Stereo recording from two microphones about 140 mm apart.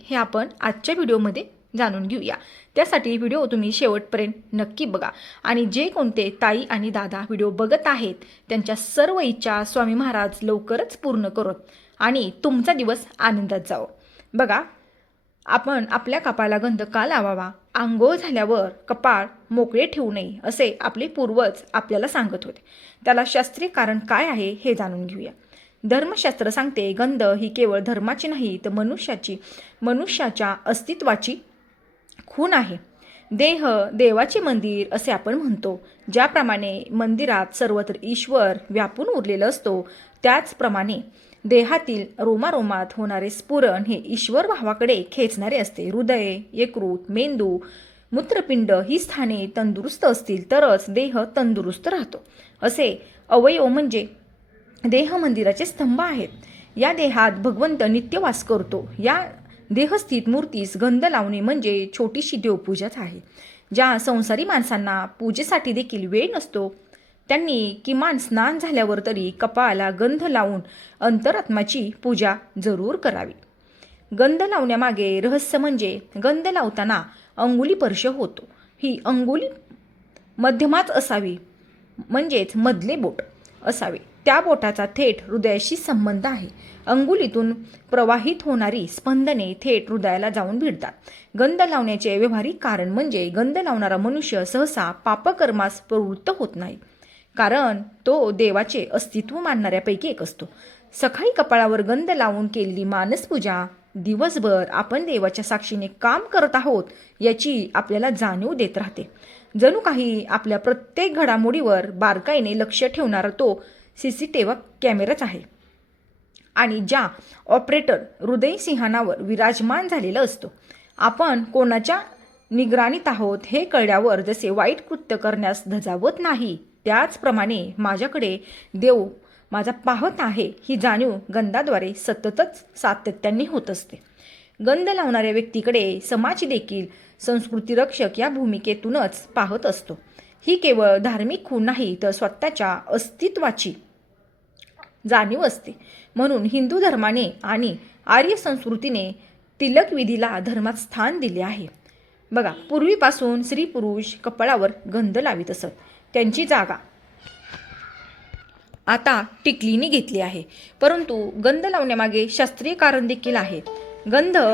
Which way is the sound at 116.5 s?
15° right (ahead or behind).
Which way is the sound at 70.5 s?
15° right (ahead or behind).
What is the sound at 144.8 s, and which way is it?
A woman's voice, 15° right (ahead or behind).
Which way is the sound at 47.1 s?
10° right (ahead or behind).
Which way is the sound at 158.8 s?
Centre (ahead or behind).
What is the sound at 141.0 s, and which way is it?
A woman's voice, 15° right (ahead or behind).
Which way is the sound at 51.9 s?
Centre (ahead or behind).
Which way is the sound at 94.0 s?
15° right (ahead or behind).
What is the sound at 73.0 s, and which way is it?
A woman's voice, 10° right (ahead or behind).